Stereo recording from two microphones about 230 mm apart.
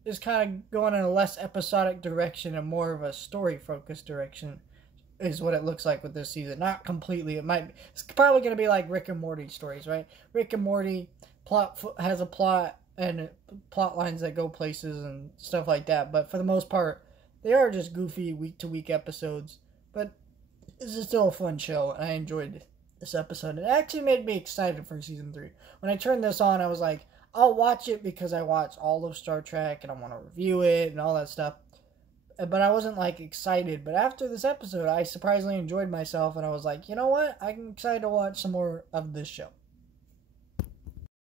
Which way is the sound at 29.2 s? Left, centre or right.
Centre.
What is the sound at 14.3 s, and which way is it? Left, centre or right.
Speech, centre.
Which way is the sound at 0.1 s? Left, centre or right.
Centre.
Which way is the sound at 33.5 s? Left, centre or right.
Centre.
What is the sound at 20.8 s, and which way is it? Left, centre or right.
Speech, centre.